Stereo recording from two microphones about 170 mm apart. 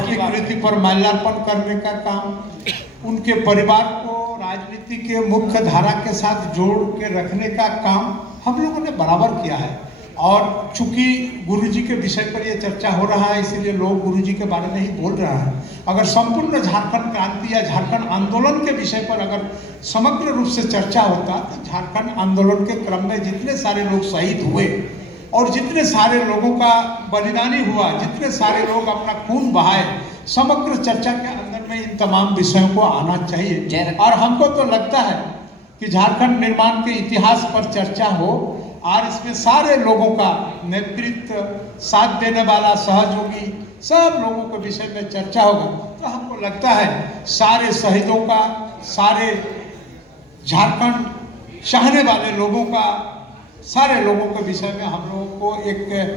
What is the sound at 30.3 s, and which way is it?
A man's voice, 35° left (ahead or behind).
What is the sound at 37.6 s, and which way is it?
A man's voice, 70° left (ahead or behind).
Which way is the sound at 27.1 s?
70° left (ahead or behind).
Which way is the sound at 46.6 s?
70° left (ahead or behind).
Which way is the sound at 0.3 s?
70° left (ahead or behind).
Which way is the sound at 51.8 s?
70° left (ahead or behind).